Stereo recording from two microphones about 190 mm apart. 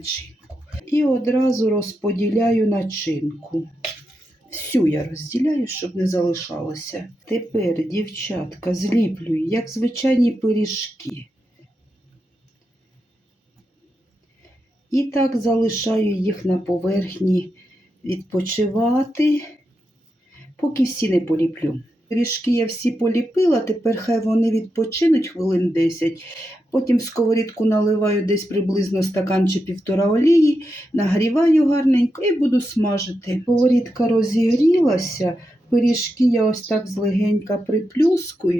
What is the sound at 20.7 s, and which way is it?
Speech, 15° left (ahead or behind).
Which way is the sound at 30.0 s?
15° left (ahead or behind).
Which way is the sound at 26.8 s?
15° left (ahead or behind).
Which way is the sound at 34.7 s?
15° left (ahead or behind).